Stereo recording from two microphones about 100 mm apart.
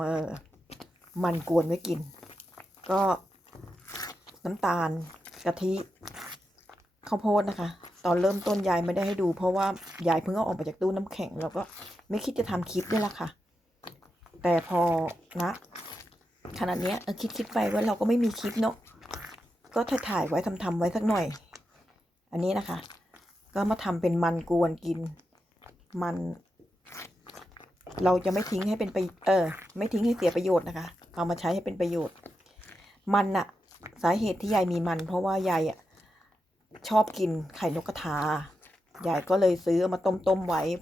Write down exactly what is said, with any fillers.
เออมันกวนไว้กินก็น้ำตาลกะทิข้าวโพดนะคะตอนเริ่มต้นยายไม่ได้ให้ดูเพราะว่ายายเพิ่งเอาออกมาจากตู้น้ำแข็งแล้วก็ไม่คิดจะทำคลิปนี่แหละค่ะแต่พอนะขนาดนี้คิดคิดไปว่าเราก็ไม่มีคลิปเนาะก็ถ่ายไว้ทำทำไว้สักหน่อยอันนี้นะคะก็มาทำเป็นมันกวนกินมันเราจะไม่ทิ้งให้เป็นไปเออไม่ทิ้งให้เสียประโยชน์นะคะเอามาใช้ให้เป็นประโยชน์มันอะสาเหตุที่ยายมีมันเพราะว่ายายอะชอบกินไข่นกกระทายายก็เลยซื้อเอามาต้มต้มไว้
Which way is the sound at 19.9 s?
10° right (ahead or behind).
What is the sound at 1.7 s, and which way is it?
Speech, 5° right (ahead or behind).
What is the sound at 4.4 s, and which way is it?
Speech, 5° right (ahead or behind).